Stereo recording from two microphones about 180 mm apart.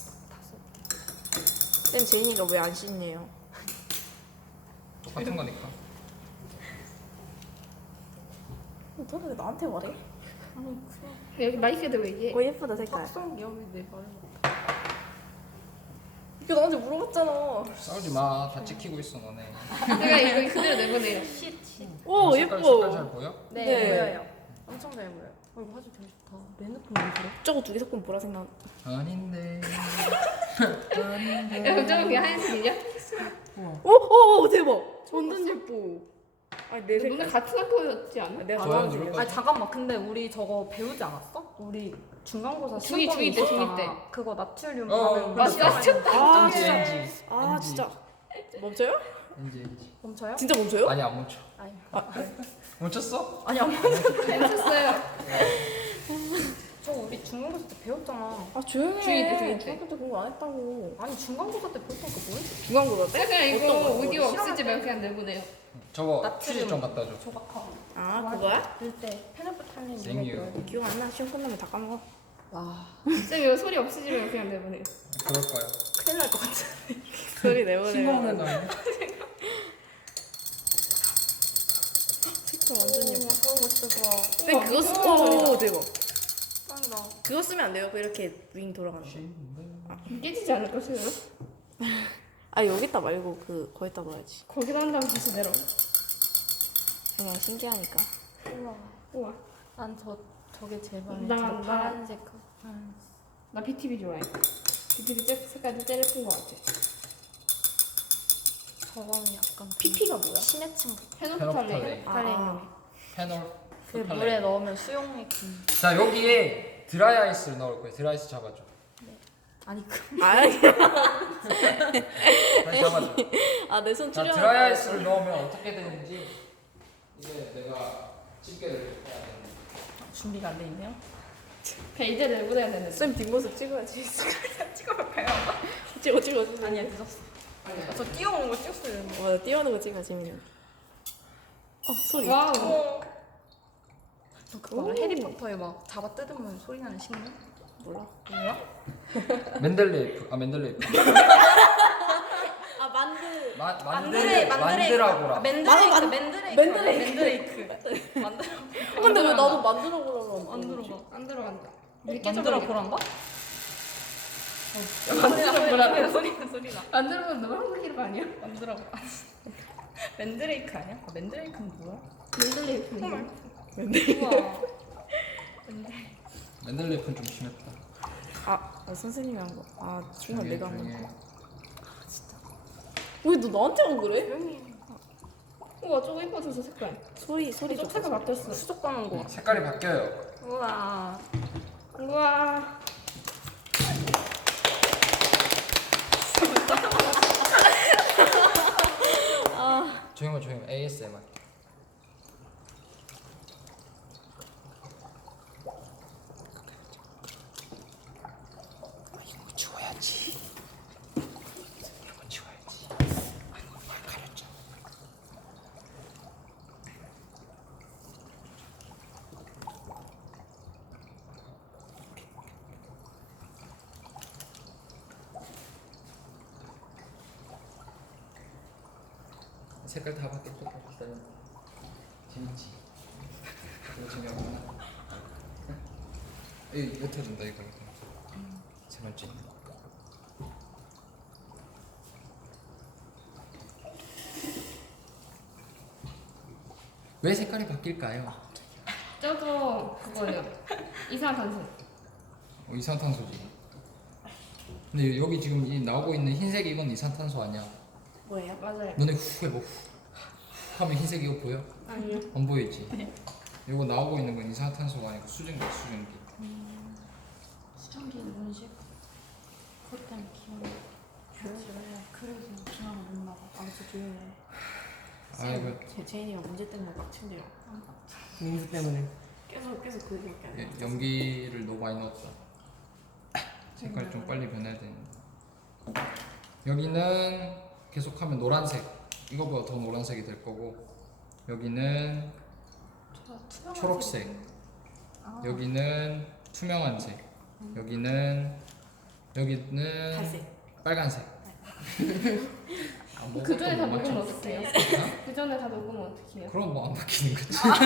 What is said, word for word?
쌤 제인이가 왜 안 씻네요? 똑같은 거니까. 너는 왜 나한테 말해? 아니 그냥 여기 마이크 대고 얘기해. 오 예쁘다 색깔. 박성기 여기 내 말해. 이거 나한테 물어봤잖아. 싸우지 마. 다 찍히고 있어 너네. 내가 이거 그대로 내보내요. 쉿 쉿. 오 예뻐. 색깔 잘 보여? 네, 네. 보여요. 엄청 잘 보여. 어, 이거 화질 되게 좋다. 맨눈금 왜 그래? 저거 두 개 섞으면 보라색 나. 아닌데. 아닌데. 야 저거 그냥 하얀색이냐? 오오오 대박. 완전 예뻐. 아니 내 색깔 같은 학교였지 않아? 내가 좋아하는 아 잠깐만 근데 우리 저거 배우지 않았어? 우리 중간고사 중이 중이 때 중이 때 그거 나트륨 하는 맞아 아 진짜 아 진짜 멈춰요? 엔지 엔지 멈춰요? 진짜 멈춰요? 아니 안 멈춰. 아니 아, 멈췄어? 아니 안 멈췄어요. 멈췄어요. 저 우리 중간고사 때 배웠잖아. 아 조용해. 중이 때 중이 때 중간고사 때 공부 안 했다고. 아니 중간고사 때 배웠다니까 뭐야? 중간고사 때? 그냥 이거 오디오 없을지 말고 그냥 내보내요. 저거 휴지 좀 갖다 줘. 조각하고. 아 그거야? 그때 페널프탈린 생유. 기억 안 나. 시험 끝나면 다 까먹어. 와. 쌤 이거 소리 없으지 말고 그냥 내보내요. 그럴 거야. 큰일 날 것 같은데. 소리 내보내요. 신고하는 거 아니야? 색깔 완전 예뻐. 그런 거 진짜 좋아. 쌤 그거 쓰고 대박. 짱이다. 그거 쓰면 안 돼요? 이렇게 윙 돌아가는 거. 아. 깨지지 않을까 지금? 아 여기다 말고 그 거기다 넣어야지. 거기다 한 다음에 다시 내려. 정말 신기하니까. 우와. 우와. 난 저 저게 제일 마음에 들어. 나 파란색. 나 비티비 좋아해. 비티비 색깔이 제일 예쁜 거 같아. 저거는 약간. 피피가 뭐야? 심해층. 페놀프탈레인. 아. 페놀. 그 물에 넣으면 수용액. 자 여기에 드라이아이스를 넣을 거예요. 드라이아이스 잡아줘. 아니 그 아니 다시 잡아줘. 아 내 손 출연. 드라이아이스를 넣으면 어떻게 되는지 이제 내가 집게를 해야 되는데 준비가 안 돼 있네요. 베이제 내보내야 되는데. 쌤 뒷모습 찍어야지. 찍어볼까요? 찍어 찍어. 아니야 늦었어. 아, 저 뛰어오는 거 찍었어야 되는데. 맞아 뛰어오는 거 찍어 재민이. 어 소리. 와우. 어. 너 그거 해리포터에 막 잡아 뜯으면 소리 나는 식물? 몰라. 몰라? 맨델레이프. 아 맨델레이프. 아 만드. 마, 만드레 만드라고라. 맨드레이크 맨드레이크 맨드레이크. 만드라. 근데 왜 나도 만드라고라고 안 들어가? 안 들어간다. 만드라고란가? 만드라고라 소리 소리 나. 만드라고 너무 한국이로 아니야? 만드라고. 맨드레이크 아니야? 아, 맨드레이크는 뭐야? 맨들레이크 헐. 맨드레이크. 우와. 맨드레이크. 맨들레이크는 좀 심했다. 아, 아 선생님이 한 거. 아 정말 내가 한 거. 아 진짜. 왜 너 나한테만 그래? 조용히. 우와 저거 이뻐졌어 색깔. 소리 소리 좀 색깔 바뀌었어. 수족관한 거. 색깔이 바뀌어요. 우와. 우와. 아. 조용히 조용히 에이에스엠알. 이거 지워야지. 이거 지워야지. 아이고 말 가렸죠. 색깔 다 바뀌었죠? 비싸요. 재밌지? 이거 재미없구나. 이거 못해야 된다 이거. 재밌지? 왜 색깔이 바뀔까요? 저도 그거예요. 이산화탄소. 어, 이산화탄소지. 근데 여기 지금 이 나오고 있는 흰색 이건 이산화탄소 아니야? 뭐예요? 맞아요. 눈에 후 해봐. 하면 흰색 이거 보여? 아니요. 안 보이지? 네. 이거 나오고 있는 건 이산화탄소가 아니고 수증기야 수증기. 음, 수증기는 뭔지? 그것 때문에 기억이 그래. 그래서 기억을 못 나봐. 알았어 조용히 해. 아 이거 제 제인이가 문제 때문에 빡친대요. 민수 때문에. 계속 계속 그 얘기밖에 안 해. 연기를 너무 많이 넣었다. 색깔 좀 빨리 변해야 되는데. 여기는 계속하면 노란색, 이거보다 더 노란색이 될 거고, 여기는 초록색, 아. 여기는 투명한 색, 음. 여기는 여기는 갈색. 빨간색. 아, 그 전에 다 녹으면 어떡해요? 그 전에 다 녹으면 어떡해요? 그럼 뭐 안 바뀌는 거지.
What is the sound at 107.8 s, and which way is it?
Mechanisms, 10° left (ahead or behind).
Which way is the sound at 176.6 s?
5° left (ahead or behind).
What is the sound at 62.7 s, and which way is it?
Speech, 35° right (ahead or behind).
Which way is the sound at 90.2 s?
40° left (ahead or behind).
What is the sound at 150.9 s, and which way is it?
A woman's voice, 40° right (ahead or behind).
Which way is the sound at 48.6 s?
30° right (ahead or behind).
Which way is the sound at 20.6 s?
30° right (ahead or behind).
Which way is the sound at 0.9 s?
10° left (ahead or behind).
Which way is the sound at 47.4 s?
50° right (ahead or behind).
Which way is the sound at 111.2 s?
40° left (ahead or behind).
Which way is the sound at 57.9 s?
10° left (ahead or behind).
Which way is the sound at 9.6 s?
20° right (ahead or behind).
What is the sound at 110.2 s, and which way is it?
Speech, 10° left (ahead or behind).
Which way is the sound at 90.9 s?
25° right (ahead or behind).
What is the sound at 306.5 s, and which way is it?
Speech, 60° right (ahead or behind).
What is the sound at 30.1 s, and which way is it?
Speech, 60° left (ahead or behind).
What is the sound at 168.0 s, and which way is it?
A woman's voice, 25° left (ahead or behind).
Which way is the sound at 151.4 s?
35° right (ahead or behind).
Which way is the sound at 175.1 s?
35° right (ahead or behind).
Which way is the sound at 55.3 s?
40° right (ahead or behind).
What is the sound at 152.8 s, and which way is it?
Chuckle, 35° right (ahead or behind).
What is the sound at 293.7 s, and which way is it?
A woman's voice, 65° right (ahead or behind).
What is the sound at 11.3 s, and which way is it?
A woman's voice, 45° left (ahead or behind).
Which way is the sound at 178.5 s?
35° right (ahead or behind).